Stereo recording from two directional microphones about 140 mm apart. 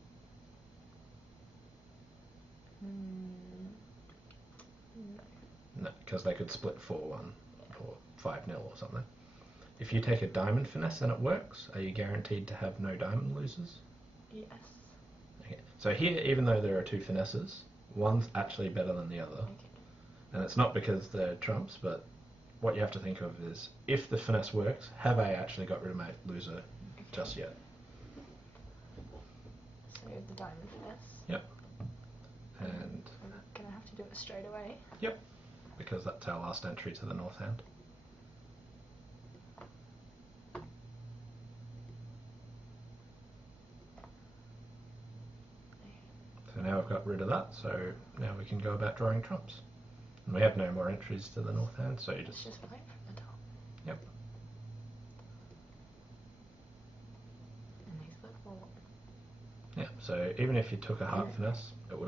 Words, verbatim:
No, because they could split four one or five nil or something. If you take a diamond finesse and it works, are you guaranteed to have no diamond losers? Yes. Okay. So here, even though there are two finesses, one's actually better than the other. Okay. And it's not because they're trumps, but what you have to think of is, if the finesse works, have I actually got rid of my loser okay. just yet? So you have the diamond finesse. Yep. And I'm going to have to do it straight away. Yep. Because that's our last entry to the north hand. So now I've got rid of that, so now we can go about drawing trumps. And we have no more entries to the north hand, so you just... Just play from the top. Yep. And he's got four. Yeah, so even if you took a heart yeah. finesse, it would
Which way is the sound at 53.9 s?
5° right (ahead or behind).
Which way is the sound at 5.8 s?
5° right (ahead or behind).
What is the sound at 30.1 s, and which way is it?
Speech, 10° left (ahead or behind).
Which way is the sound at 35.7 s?
5° right (ahead or behind).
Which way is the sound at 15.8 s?
5° right (ahead or behind).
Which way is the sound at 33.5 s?
10° left (ahead or behind).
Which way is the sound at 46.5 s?
5° right (ahead or behind).